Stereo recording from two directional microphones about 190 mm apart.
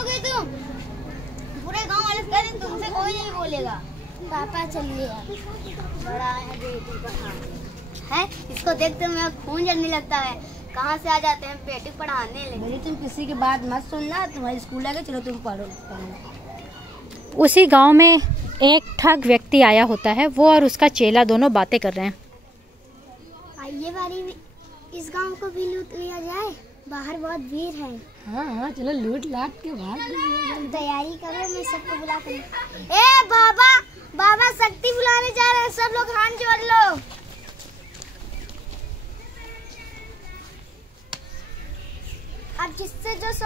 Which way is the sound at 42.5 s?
10° left (ahead or behind).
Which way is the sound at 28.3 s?
5° right (ahead or behind).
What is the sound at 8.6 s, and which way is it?
A woman's voice, 5° left (ahead or behind).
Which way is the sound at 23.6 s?
5° left (ahead or behind).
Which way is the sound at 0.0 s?
5° right (ahead or behind).